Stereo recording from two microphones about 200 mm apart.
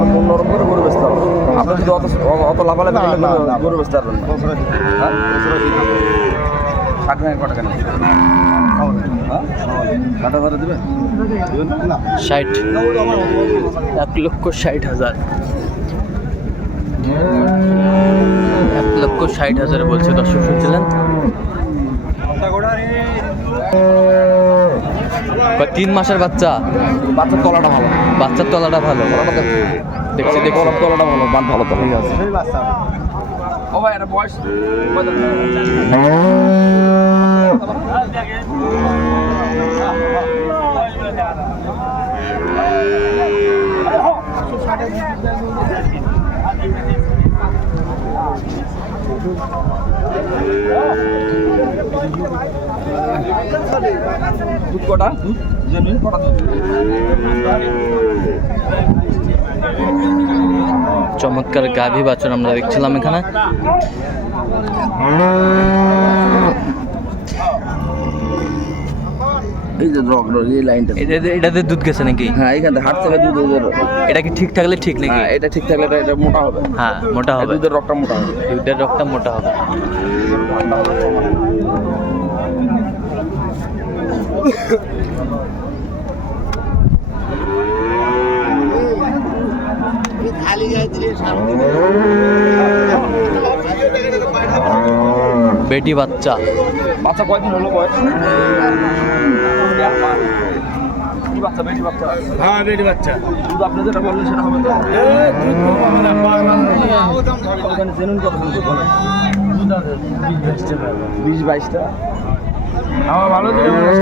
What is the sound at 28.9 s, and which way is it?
Speech, 55° left (ahead or behind).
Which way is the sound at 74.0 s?
Centre (ahead or behind).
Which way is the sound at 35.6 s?
45° left (ahead or behind).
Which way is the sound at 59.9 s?
50° left (ahead or behind).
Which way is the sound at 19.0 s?
Centre (ahead or behind).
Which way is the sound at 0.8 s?
15° right (ahead or behind).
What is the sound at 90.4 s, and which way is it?
Speech, 40° left (ahead or behind).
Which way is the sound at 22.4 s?
65° right (ahead or behind).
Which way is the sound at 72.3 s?
55° right (ahead or behind).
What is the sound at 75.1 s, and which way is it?
Speech, 50° right (ahead or behind).